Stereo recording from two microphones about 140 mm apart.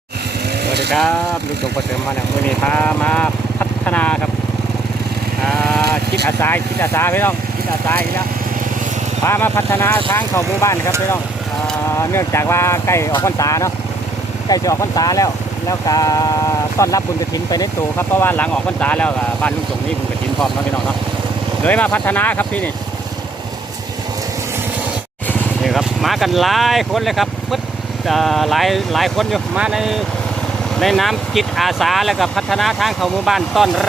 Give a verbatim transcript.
สวัสดีครับลุงจงประเสริฐมาเนี่ยวันนี้พามาพัฒนาครับคิดอาสาคิดอาสาพี่น้องคิดอาสาอีกแล้วพามาพัฒนาทางเข้าหมู่บ้านครับพี่น้องเนื่องจากว่าใกล้ออกพรรษาเนาะใกล้จะออกพรรษาแล้วแล้วก็ต้อนรับบุญกฐินไปในตัวครับเพราะว่าหลังออกพรรษาแล้วบ้านลุงจงนี่บุญกฐินพร้อมเนาะพี่น้องเนาะเลยมาพัฒนาครับที่นี่นี่ครับมากันหลายคนเลยครับปึ๊ดหลายหลายคนอยู่มาในในน้ำจิตอาสาแล้วก็พัฒนาทางเข้าหมู่บ้านต้อน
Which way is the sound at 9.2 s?
15° left (ahead or behind).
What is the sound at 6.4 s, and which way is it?
Speech, 15° left (ahead or behind).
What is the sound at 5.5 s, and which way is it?
Vehicle, 5° left (ahead or behind).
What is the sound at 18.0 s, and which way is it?
Speech, 15° left (ahead or behind).